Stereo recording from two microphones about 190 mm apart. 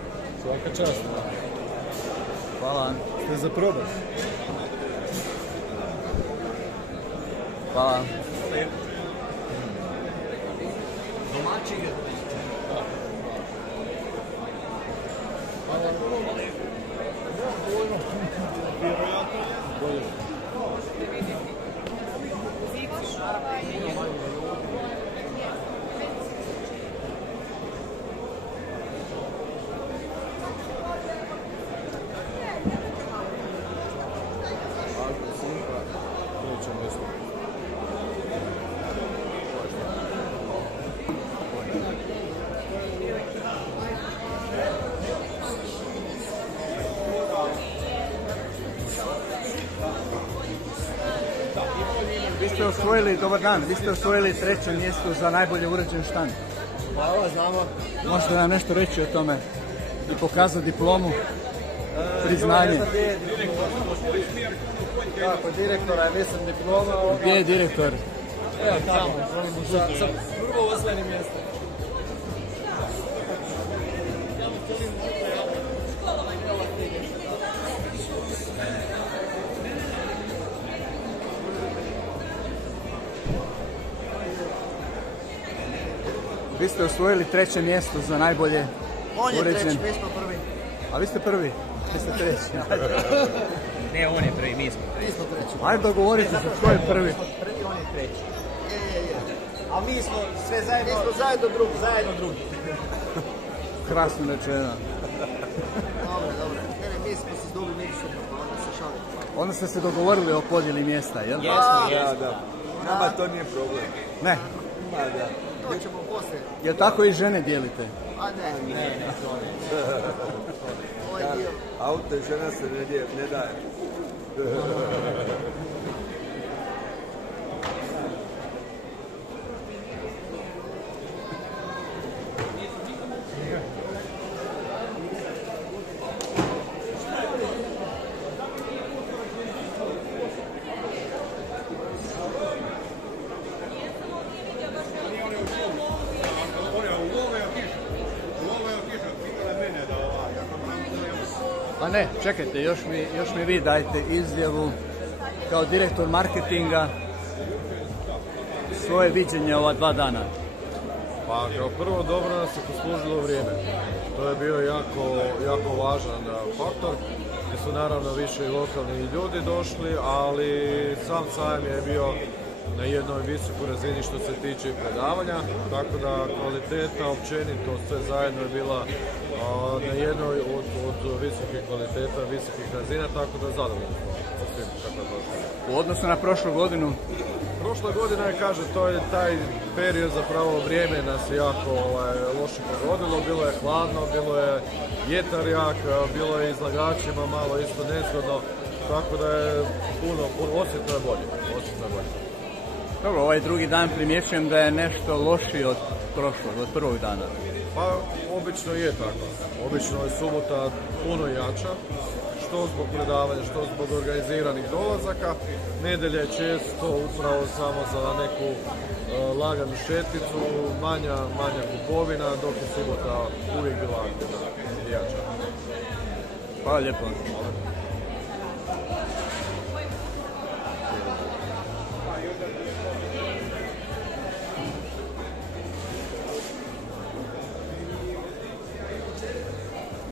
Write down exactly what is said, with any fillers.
Svaka čast. Hvala. Ste za probat? Hvala. Domaći je. Hvala. Vjerojatno je. Bolje. Vi ste osvojili, dobar dan, vi ste osvojili treće mjesto za najbolje uređen štand. Hvala, znamo. Možete nam nešto reći o tome i pokazati diplomu, priznanje. Tako, direktora je mislim diploma. Gdje je direktor? Evo tamo, sa prvo osvojenim mjestom. Vi ste osvojili treće mjesto za najbolje on je uređen. Treći, mi smo prvi. A vi ste prvi? Vi ste treći. Ne, on je prvi, mi smo treći. Mi smo treći. Ajde dogovorite se tko je prvi. Prvi, on je treći. Je, je, je. A mi smo sve zajedno, mi smo zajedno drugi. Zajedno drugi. Krasno rečeno. Dobre, dobre. Ne, ne, mi smo se zdobili međusobno, pa onda se šalimo. Onda ste se dogovorili o podjeli mjesta, jel? Jesmo, jesmo. Da, da. Nama to nije problem. Ne. Ma, da. To ćemo poslije. Jel tako i žene dijelite? A ne, ne, ne, to ne. Ovo je dio. Auto i žena se ne, dije, ne daje. Pa ne, čekajte, još mi, još mi vi dajte izjavu kao direktor marketinga svoje viđenje ova dva dana. Pa kao prvo dobro nas je poslužilo vrijeme. To je bio jako, jako važan faktor. Gdje su naravno više i lokalni ljudi došli, ali sam sajam je bio na jednoj visokoj razini što se tiče predavanja, tako da kvaliteta općenito sve zajedno je bila a, na jednoj od, od visokih kvaliteta, visokih razina, tako da zadovoljno smo. U odnosu na prošlu godinu? Prošla godina je, kaže, to je taj period, zapravo vrijeme nas je jako ovaj, loše pogodilo, bilo je hladno, bilo je vjetar jak, bilo je izlagačima malo isto nezgodno, tako da je puno, puno osjetno je bolje, osjetno je bolje. Dobro, ovaj drugi dan primjećujem da je nešto lošije od prošlog, od prvog dana. Pa, obično je tako. Obično je subota puno jača, što zbog predavanja, što zbog organiziranih dolazaka. Nedelja je često upravo samo za neku uh, laganu šeticu, manja, manja kupovina, dok je subota uvijek bila aktivna i jača. Hvala lijepo.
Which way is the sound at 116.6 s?
20° left (ahead or behind).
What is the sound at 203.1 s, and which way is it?
Speech, 10° left (ahead or behind).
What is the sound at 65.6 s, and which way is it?
A man's voice, 20° left (ahead or behind).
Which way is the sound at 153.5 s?
10° left (ahead or behind).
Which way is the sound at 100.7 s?
15° left (ahead or behind).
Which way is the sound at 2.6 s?
15° left (ahead or behind).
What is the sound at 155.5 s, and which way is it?
Speech, 20° left (ahead or behind).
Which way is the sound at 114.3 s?
20° left (ahead or behind).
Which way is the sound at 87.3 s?
20° left (ahead or behind).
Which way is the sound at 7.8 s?
15° left (ahead or behind).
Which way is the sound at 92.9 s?
30° left (ahead or behind).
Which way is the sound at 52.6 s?
15° left (ahead or behind).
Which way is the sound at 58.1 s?
25° left (ahead or behind).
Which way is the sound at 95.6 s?
15° left (ahead or behind).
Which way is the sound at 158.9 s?
15° left (ahead or behind).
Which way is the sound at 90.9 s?
20° left (ahead or behind).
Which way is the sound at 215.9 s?
5° left (ahead or behind).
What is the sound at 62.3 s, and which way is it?
A man's voice, 20° left (ahead or behind).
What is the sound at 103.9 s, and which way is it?
A man's voice, 20° left (ahead or behind).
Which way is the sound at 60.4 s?
25° left (ahead or behind).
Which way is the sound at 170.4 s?
Centre (ahead or behind).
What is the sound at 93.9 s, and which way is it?
Speech, 60° left (ahead or behind).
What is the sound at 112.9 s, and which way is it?
Speech, 10° right (ahead or behind).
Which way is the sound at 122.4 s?
10° right (ahead or behind).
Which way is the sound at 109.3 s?
20° left (ahead or behind).